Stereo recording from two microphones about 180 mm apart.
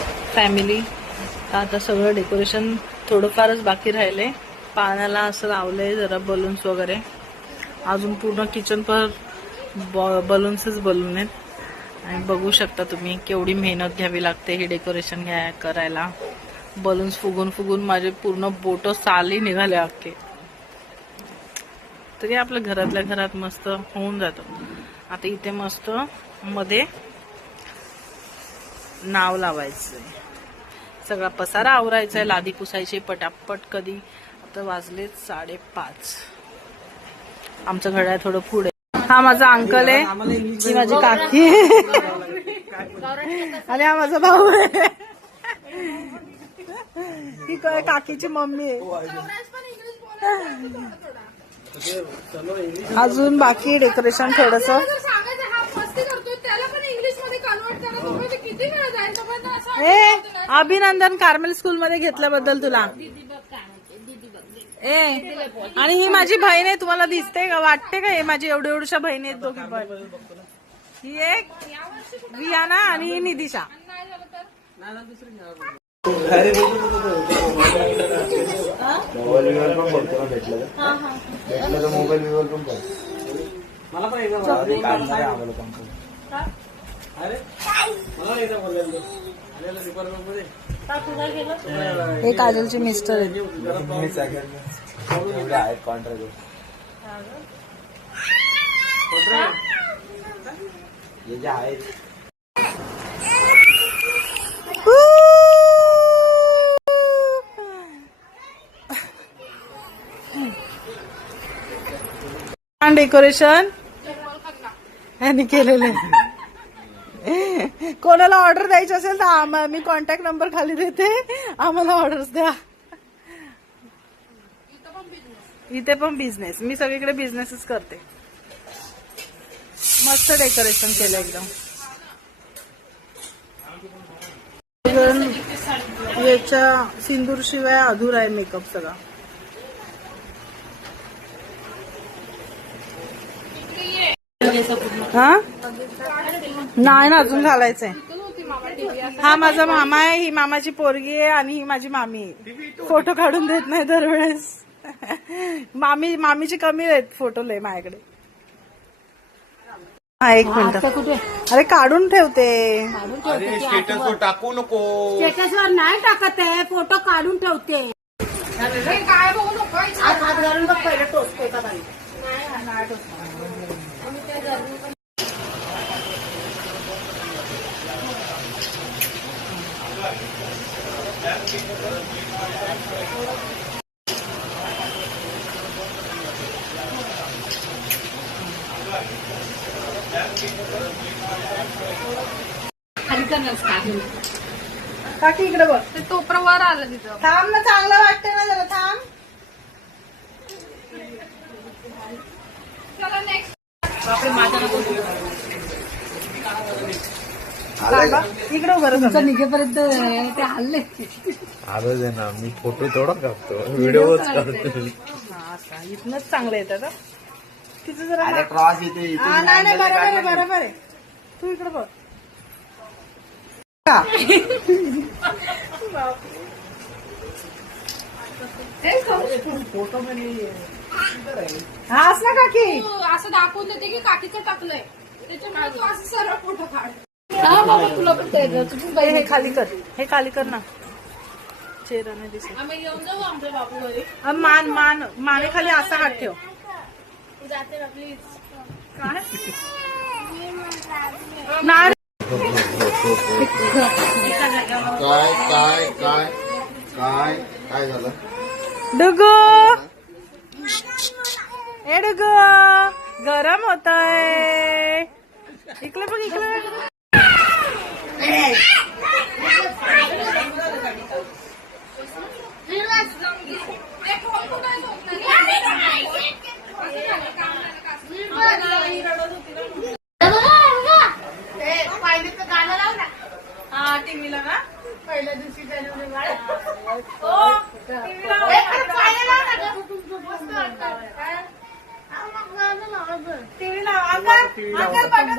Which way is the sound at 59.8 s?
20° left (ahead or behind).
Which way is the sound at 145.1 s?
10° right (ahead or behind).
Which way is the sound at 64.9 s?
20° right (ahead or behind).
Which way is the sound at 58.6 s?
20° right (ahead or behind).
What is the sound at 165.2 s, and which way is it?
A woman's voice, 10° left (ahead or behind).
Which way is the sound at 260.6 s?
20° left (ahead or behind).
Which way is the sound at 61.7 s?
15° right (ahead or behind).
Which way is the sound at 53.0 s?
20° left (ahead or behind).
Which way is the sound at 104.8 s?
15° left (ahead or behind).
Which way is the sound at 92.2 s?
20° left (ahead or behind).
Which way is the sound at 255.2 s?
25° left (ahead or behind).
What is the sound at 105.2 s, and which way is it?
Howl, 20° left (ahead or behind).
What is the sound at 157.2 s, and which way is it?
A woman's voice, 15° right (ahead or behind).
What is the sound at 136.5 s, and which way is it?
Speech, 20° right (ahead or behind).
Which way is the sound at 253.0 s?
Centre (ahead or behind).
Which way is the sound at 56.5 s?
15° right (ahead or behind).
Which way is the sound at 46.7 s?
15° left (ahead or behind).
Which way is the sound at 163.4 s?
Centre (ahead or behind).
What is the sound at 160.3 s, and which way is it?
A woman's voice, 15° left (ahead or behind).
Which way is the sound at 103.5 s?
Centre (ahead or behind).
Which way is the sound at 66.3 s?
Centre (ahead or behind).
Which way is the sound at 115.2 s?
Centre (ahead or behind).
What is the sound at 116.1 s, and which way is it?
Snicker, centre (ahead or behind).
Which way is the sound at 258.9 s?
10° left (ahead or behind).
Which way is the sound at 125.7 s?
10° left (ahead or behind).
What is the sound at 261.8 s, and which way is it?
Speech, 20° left (ahead or behind).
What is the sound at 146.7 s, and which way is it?
Speech, 15° right (ahead or behind).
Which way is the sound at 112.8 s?
Centre (ahead or behind).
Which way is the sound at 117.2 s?
Centre (ahead or behind).